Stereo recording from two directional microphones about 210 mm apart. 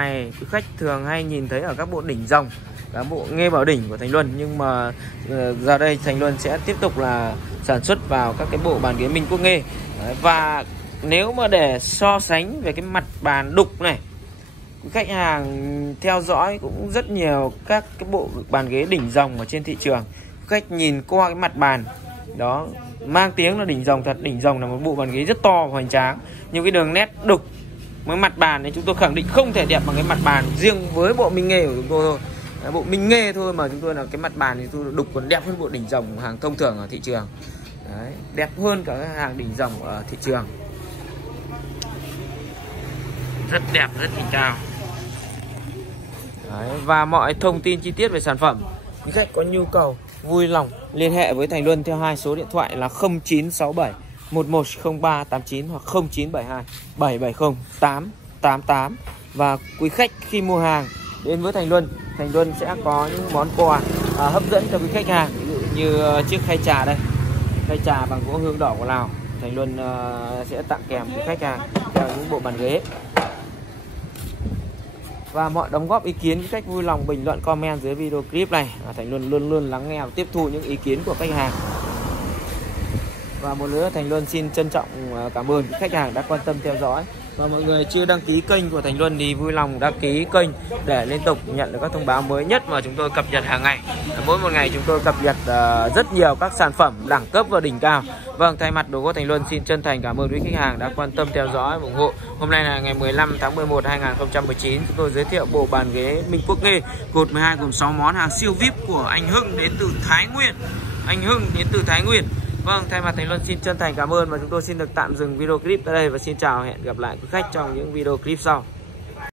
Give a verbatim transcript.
này quý khách thường hay nhìn thấy ở các bộ đỉnh rồng, các bộ nghe bảo đỉnh của Thành Luân, nhưng mà giờ đây Thành Luân sẽ tiếp tục là sản xuất vào các cái bộ bàn ghế Minh Quốc nghe. Và nếu mà để so sánh về cái mặt bàn đục này, quý khách hàng theo dõi cũng rất nhiều các cái bộ bàn ghế đỉnh rồng ở trên thị trường, quý khách nhìn qua cái mặt bàn đó mang tiếng là đỉnh rồng thật. Đỉnh rồng là một bộ bàn ghế rất to và hoành tráng, nhưng cái đường nét đục với mặt bàn này chúng tôi khẳng định không thể đẹp bằng cái mặt bàn riêng với bộ Minh Nghe của chúng tôi thôi. Bộ Minh Nghe thôi mà chúng tôi là cái mặt bàn thì tôi đục còn đẹp hơn bộ đỉnh rồng hàng thông thường ở thị trường. Đấy, đẹp hơn cả cái hàng đỉnh rồng ở thị trường. Rất đẹp, rất đỉnh cao. Đấy, và mọi thông tin chi tiết về sản phẩm, quý khách có nhu cầu vui lòng liên hệ với Thành Luân theo hai số điện thoại là không chín sáu bảy một một không ba tám chín hoặc không chín bảy hai bảy bảy không tám tám tám. Và quý khách khi mua hàng đến với Thành Luân, Thành Luân sẽ có những món quà à, hấp dẫn cho quý khách hàng, ví dụ như uh, chiếc khay trà đây, khay trà bằng gỗ hương đỏ của Lào, Thành Luân uh, sẽ tặng kèm quý khách hàng theo những bộ bàn ghế. Và mọi đóng góp ý kiến quý khách vui lòng bình luận comment dưới video clip này. à, Thành Luân luôn luôn lắng nghe và tiếp thu những ý kiến của khách hàng. Và một nữa Thành Luân xin trân trọng cảm ơn khách hàng đã quan tâm theo dõi. Và mọi người chưa đăng ký kênh của Thành Luân thì vui lòng đăng ký kênh để liên tục nhận được các thông báo mới nhất mà chúng tôi cập nhật hàng ngày. Mỗi một ngày chúng tôi cập nhật uh, rất nhiều các sản phẩm đẳng cấp và đỉnh cao. Vâng, thay mặt đồ gỗ Thành Luân xin chân thành cảm ơn quý khách hàng đã quan tâm theo dõi ủng hộ. Hôm nay là ngày mười lăm tháng mười một năm hai nghìn không trăm mười chín, chúng tôi giới thiệu bộ bàn ghế Minh Quốc nghe cột mười hai gồm sáu món hàng siêu vi ai pi của anh Hưng đến từ Thái Nguyên. Anh Hưng đến từ Thái Nguyên. Vâng, thay mặt Thành Luân xin chân thành cảm ơn và chúng tôi xin được tạm dừng video clip tại đây và xin chào, hẹn gặp lại quý khách trong những video clip sau.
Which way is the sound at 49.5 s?
20° right (ahead or behind).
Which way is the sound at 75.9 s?
10° left (ahead or behind).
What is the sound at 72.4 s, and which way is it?
Speech, 5° left (ahead or behind).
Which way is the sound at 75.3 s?
5° right (ahead or behind).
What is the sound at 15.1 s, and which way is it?
Speech, 5° left (ahead or behind).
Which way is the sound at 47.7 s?
5° left (ahead or behind).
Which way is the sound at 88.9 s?
5° right (ahead or behind).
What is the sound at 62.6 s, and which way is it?
Speech, centre (ahead or behind).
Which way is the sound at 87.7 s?
25° right (ahead or behind).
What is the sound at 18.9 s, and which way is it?
Speech, 5° left (ahead or behind).